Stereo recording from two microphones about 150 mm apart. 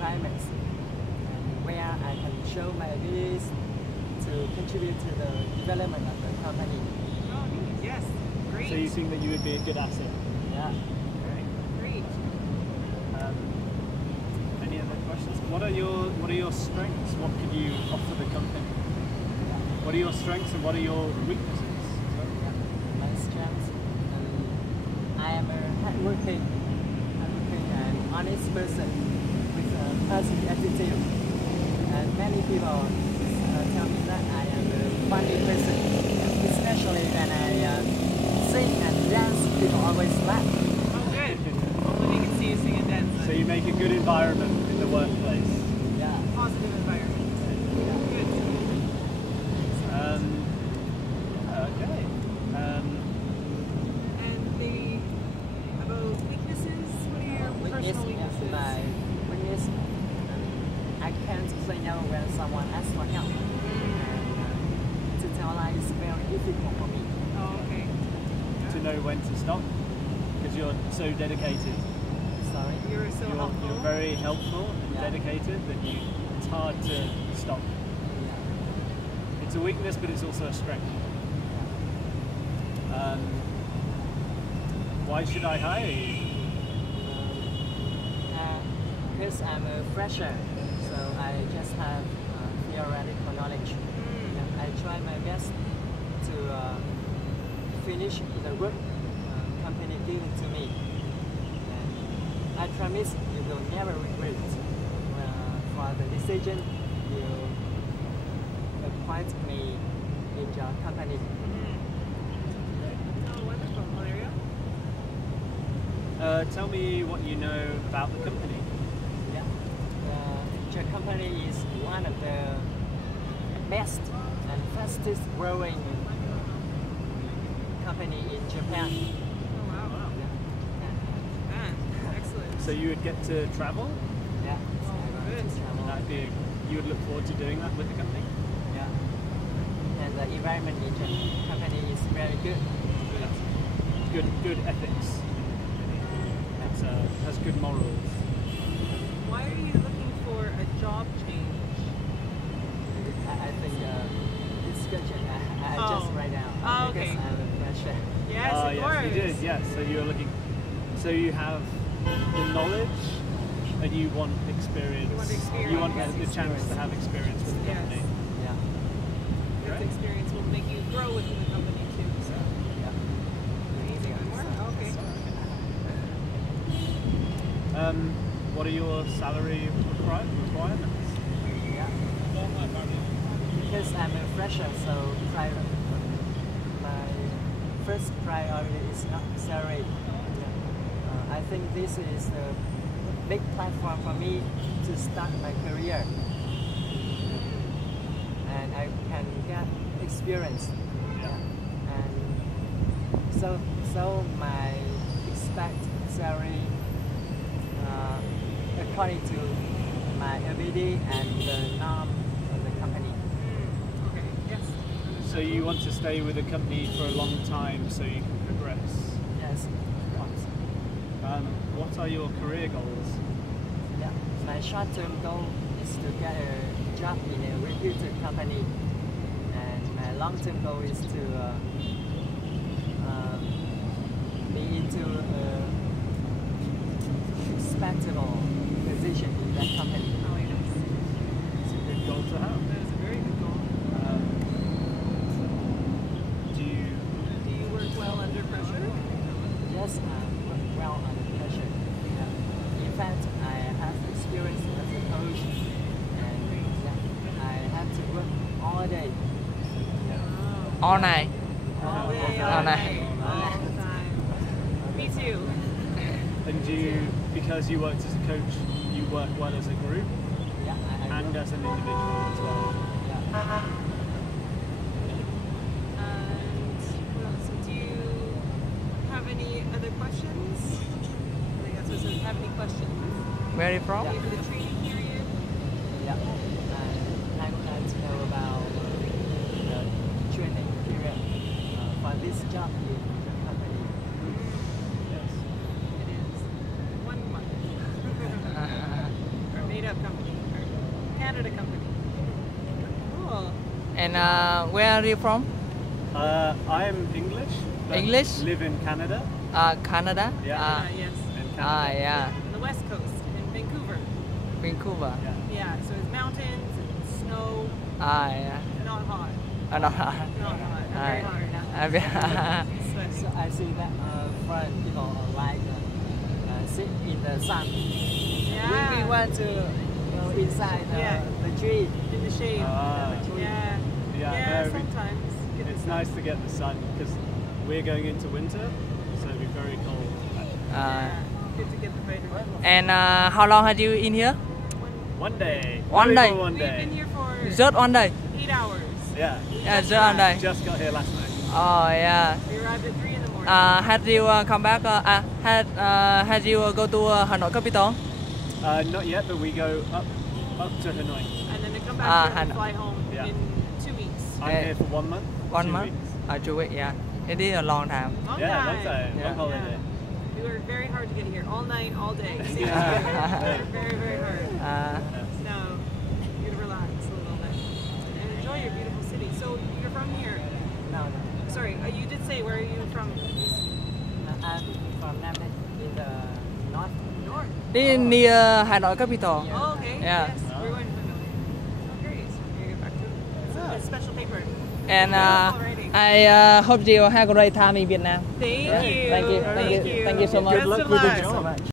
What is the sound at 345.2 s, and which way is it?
Speech, 5° left (ahead or behind).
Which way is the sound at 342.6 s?
15° right (ahead or behind).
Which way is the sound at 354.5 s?
15° right (ahead or behind).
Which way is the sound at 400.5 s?
5° left (ahead or behind).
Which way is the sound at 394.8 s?
Centre (ahead or behind).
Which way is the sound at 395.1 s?
15° left (ahead or behind).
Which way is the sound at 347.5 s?
15° right (ahead or behind).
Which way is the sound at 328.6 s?
10° right (ahead or behind).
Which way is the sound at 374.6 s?
10° right (ahead or behind).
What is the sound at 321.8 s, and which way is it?
Speech, 10° right (ahead or behind).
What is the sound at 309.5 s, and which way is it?
Speech, 20° right (ahead or behind).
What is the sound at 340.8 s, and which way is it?
Speech, 10° right (ahead or behind).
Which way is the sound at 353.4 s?
15° right (ahead or behind).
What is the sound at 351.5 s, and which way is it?
Speech, 15° right (ahead or behind).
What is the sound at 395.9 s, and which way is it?
Speech, 50° left (ahead or behind).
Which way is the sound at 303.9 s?
15° right (ahead or behind).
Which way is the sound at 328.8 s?
35° right (ahead or behind).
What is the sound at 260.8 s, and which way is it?
Speech, centre (ahead or behind).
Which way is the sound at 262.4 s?
5° right (ahead or behind).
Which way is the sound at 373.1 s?
15° right (ahead or behind).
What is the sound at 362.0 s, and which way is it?
Speech, 15° right (ahead or behind).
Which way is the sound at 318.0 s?
20° right (ahead or behind).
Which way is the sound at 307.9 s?
20° right (ahead or behind).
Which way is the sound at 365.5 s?
15° right (ahead or behind).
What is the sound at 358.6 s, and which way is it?
Speech, centre (ahead or behind).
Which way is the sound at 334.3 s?
10° right (ahead or behind).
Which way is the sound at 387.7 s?
25° right (ahead or behind).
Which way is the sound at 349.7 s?
15° right (ahead or behind).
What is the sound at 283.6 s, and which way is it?
Vehicle, 10° right (ahead or behind).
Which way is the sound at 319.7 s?
15° right (ahead or behind).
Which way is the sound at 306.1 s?
5° left (ahead or behind).